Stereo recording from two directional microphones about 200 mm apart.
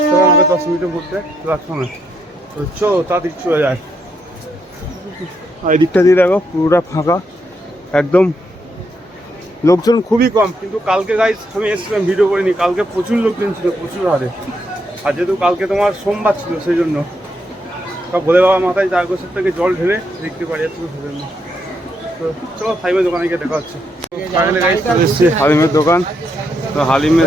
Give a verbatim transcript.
আমাকে দশ মিনিটের মধ্যে প্ল্যাটফর্মে তো চলো তাড়াতাড়ি চলে যায়। আর এদিকটা দিয়ে দেখো পুরোটা ফাঁকা একদম, লোকজন খুবই কম। কিন্তু কালকে গাইস আমি এসেছিলাম ভিডিও করিনি, কালকে প্রচুর লোকজন ছিল, প্রচুর হারে। আর যেহেতু কালকে তোমার সোমবার ছিল সেই জন্য সব বলে বাবা মাথায় চার বছর থেকে জল ঢেলে দেখতে পারি যাচ্ছে সেজন্য। তো চলো হালিমের দোকানে গিয়ে দেখা হচ্ছে। ফাইনালি গাইস চলে এসেছি হালিমের দোকান। তো হালিমের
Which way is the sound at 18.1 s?
10° right (ahead or behind).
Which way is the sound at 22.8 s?
5° right (ahead or behind).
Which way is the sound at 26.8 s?
5° left (ahead or behind).